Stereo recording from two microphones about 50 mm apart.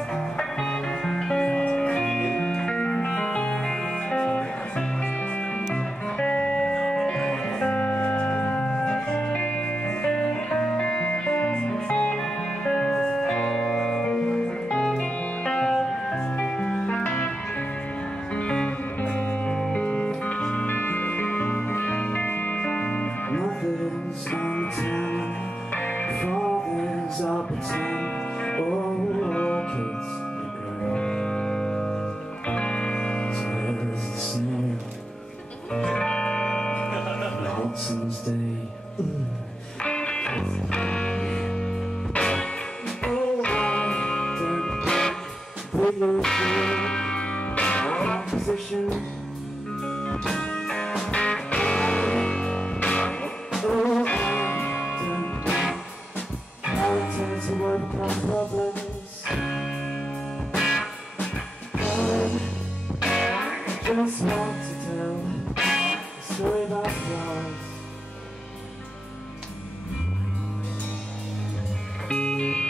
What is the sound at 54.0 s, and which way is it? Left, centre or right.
Music, left.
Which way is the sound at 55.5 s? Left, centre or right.
Centre.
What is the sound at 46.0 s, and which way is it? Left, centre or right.
Church bell, centre.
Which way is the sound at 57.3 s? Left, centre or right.
Centre.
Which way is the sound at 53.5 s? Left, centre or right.
Centre.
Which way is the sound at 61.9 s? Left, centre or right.
Centre.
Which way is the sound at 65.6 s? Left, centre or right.
Centre.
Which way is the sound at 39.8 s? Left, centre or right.
Left.